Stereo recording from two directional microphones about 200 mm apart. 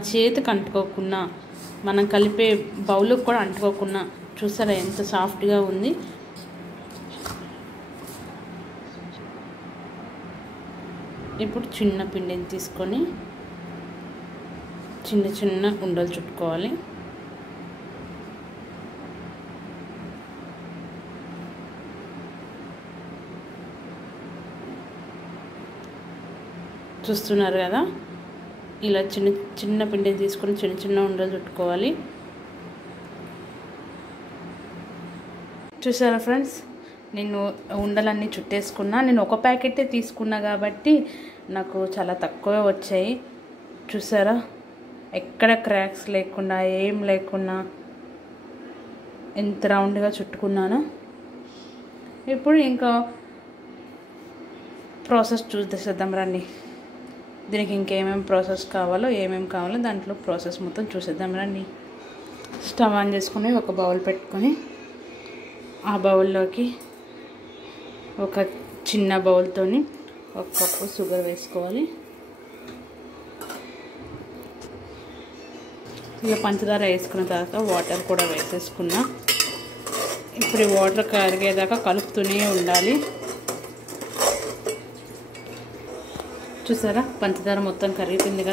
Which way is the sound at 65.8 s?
5° right (ahead or behind).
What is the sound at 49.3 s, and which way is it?
A woman's voice, 5° left (ahead or behind).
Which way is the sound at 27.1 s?
Centre (ahead or behind).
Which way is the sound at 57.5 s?
Centre (ahead or behind).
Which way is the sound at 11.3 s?
Centre (ahead or behind).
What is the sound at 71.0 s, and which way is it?
Speech, 25° right (ahead or behind).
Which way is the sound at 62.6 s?
5° right (ahead or behind).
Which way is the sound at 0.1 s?
Centre (ahead or behind).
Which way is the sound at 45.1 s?
5° left (ahead or behind).